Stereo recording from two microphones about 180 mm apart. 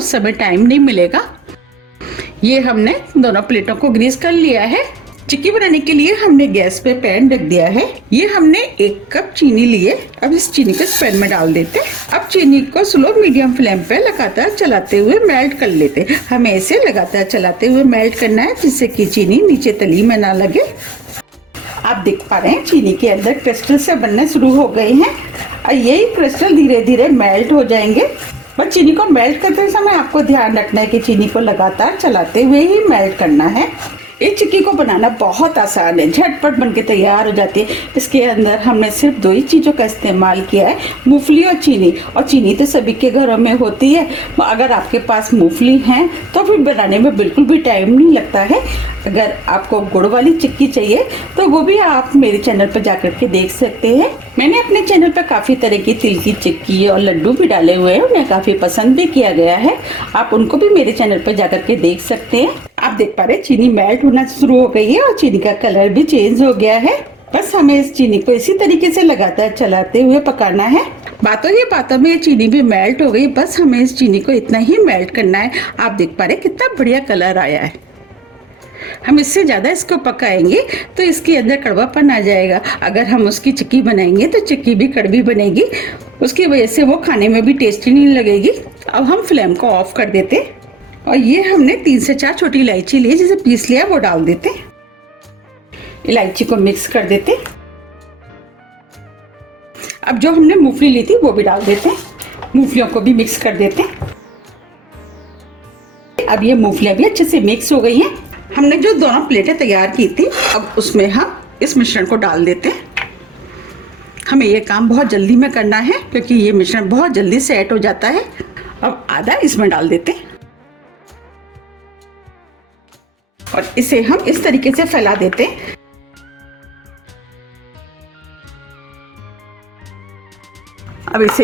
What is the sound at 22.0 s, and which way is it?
A woman's voice, 40° right (ahead or behind).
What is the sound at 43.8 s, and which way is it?
A woman's voice, 35° right (ahead or behind).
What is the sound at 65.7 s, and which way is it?
A woman's voice, 40° right (ahead or behind).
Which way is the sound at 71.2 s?
60° right (ahead or behind).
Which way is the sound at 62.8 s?
50° right (ahead or behind).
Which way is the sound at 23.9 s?
40° right (ahead or behind).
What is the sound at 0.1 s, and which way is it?
A woman's voice, 60° right (ahead or behind).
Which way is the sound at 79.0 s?
65° right (ahead or behind).